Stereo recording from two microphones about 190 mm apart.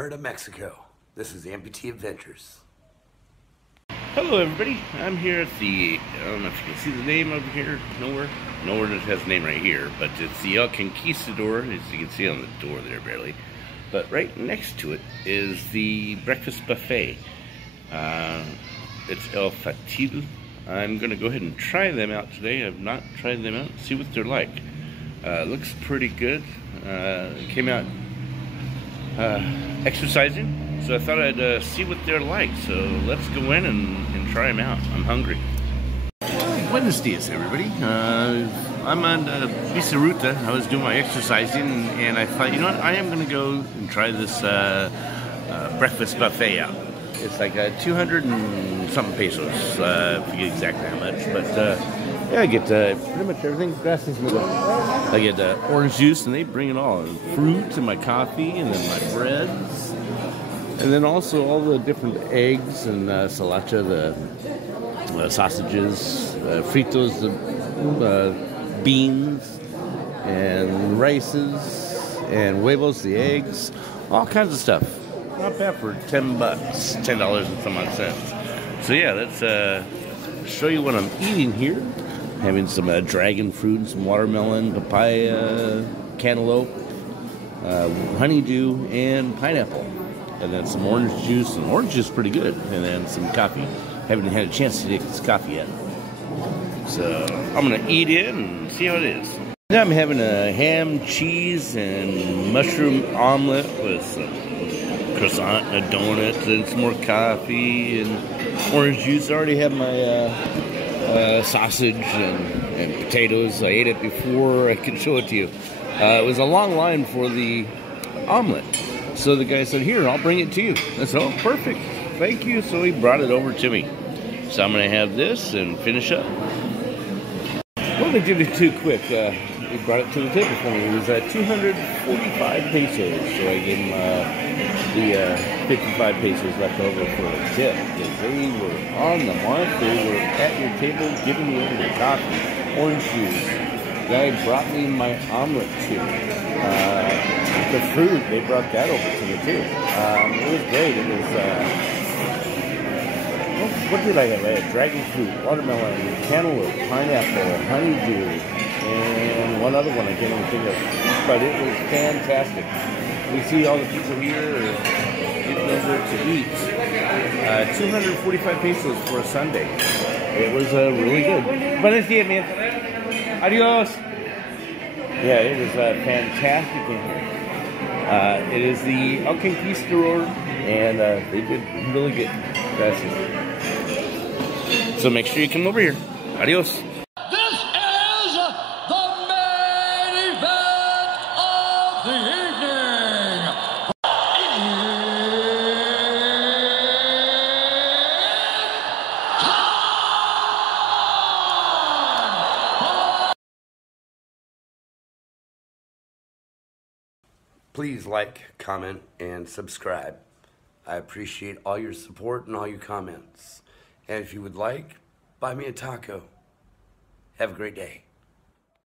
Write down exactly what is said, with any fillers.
To Mexico. This is Amputee Adventures. Hello everybody, I'm here at the, I don't know if you can see the name over here, nowhere, nowhere that has a name right here, but it's the El Conquistador, as you can see on the door there barely, but right next to it is the breakfast buffet. Uh, it's El Fatil. I'm going to go ahead and try them out today. I've not tried them out, see what they're like. Uh, looks pretty good. Uh, it came out Uh, exercising, so I thought I'd uh, see what they're like, so let's go in and, and try them out. I'm hungry. Buenos dias everybody. Uh, I'm on uh, Bicicruta. I was doing my exercising and I thought, you know what, I am going to go and try this uh, uh, breakfast buffet out. It's like uh, two hundred and something pesos, uh, I forget exactly how much, but uh, yeah, I get uh, pretty much everything. Gracias, I get uh, orange juice, and they bring it all. Fruit, and my coffee, and then my breads. And then also all the different eggs, and uh, salacha, the uh, sausages, uh, fritos, the uh, beans, and rices, and huevos, the eggs, all kinds of stuff. Not bad for ten bucks, ten dollars and some odd cents. So yeah, let's uh, show you what I'm eating here. Having some uh, dragon fruit, and some watermelon, papaya, cantaloupe, uh, honeydew, and pineapple. And then some orange juice, and orange juice is pretty good. And then some coffee. Haven't had a chance to take this coffee yet. So I'm gonna eat it and see how it is. Now I'm having a ham, cheese, and mushroom omelet with some croissant, a donut, and some more coffee and orange juice. I already have my uh, uh, sausage and, and potatoes. I ate it before. I can show it to you. Uh, it was a long line for the omelet. So the guy said, here, I'll bring it to you. I said, oh, perfect. Thank you. So he brought it over to me. So I'm going to have this and finish up. Well, they did it too quick. Uh, he brought it to the table for me. It was uh, two hundred forty-five pesos. So I gave him uh, the uh, fifty-five pesos left over for a tip. Because they were on the mark. They were at your table giving you the coffee, orange juice. The guy brought me my omelet too. Uh, the fruit, they brought that over to me too. Um, it was great. It was, uh, what, what did I have? I had dragon fruit, watermelon, cantaloupe, pineapple, honeydew, and one other one I can't even think of. But it was fantastic. We see all the people here getting over to eat. Uh, two hundred forty-five pesos for a Sunday. It was uh, really good. Buenos dias, man. Adios. Yeah, it was uh, fantastic in here. Uh, it is the El Conquistador, and uh, they did really good. That's it. So make sure you come over here. Adios. This is the main event of the evening. Please like, comment, and subscribe. I appreciate all your support and all your comments. And if you would like, buy me a taco. Have a great day.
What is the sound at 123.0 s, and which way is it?
Speech, centre (ahead or behind).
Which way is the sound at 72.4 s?
65° right (ahead or behind).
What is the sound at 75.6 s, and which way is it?
Speech, 25° right (ahead or behind).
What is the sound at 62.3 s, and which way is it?
Speech, 60° right (ahead or behind).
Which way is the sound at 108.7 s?
10° left (ahead or behind).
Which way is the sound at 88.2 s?
35° right (ahead or behind).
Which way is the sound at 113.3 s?
55° left (ahead or behind).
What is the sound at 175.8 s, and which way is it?
Speech, 30° left (ahead or behind).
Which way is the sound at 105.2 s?
10° left (ahead or behind).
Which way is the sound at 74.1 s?
50° right (ahead or behind).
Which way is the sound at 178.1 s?
35° left (ahead or behind).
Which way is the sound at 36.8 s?
5° left (ahead or behind).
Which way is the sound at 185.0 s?
5° left (ahead or behind).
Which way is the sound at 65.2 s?
60° right (ahead or behind).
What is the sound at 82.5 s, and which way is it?
Speech, 45° right (ahead or behind).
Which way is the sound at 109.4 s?
20° left (ahead or behind).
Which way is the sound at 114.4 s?
40° left (ahead or behind).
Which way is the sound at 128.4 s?
25° left (ahead or behind).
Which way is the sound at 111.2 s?
65° left (ahead or behind).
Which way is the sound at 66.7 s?
65° right (ahead or behind).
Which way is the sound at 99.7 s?
15° left (ahead or behind).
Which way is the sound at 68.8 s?
60° right (ahead or behind).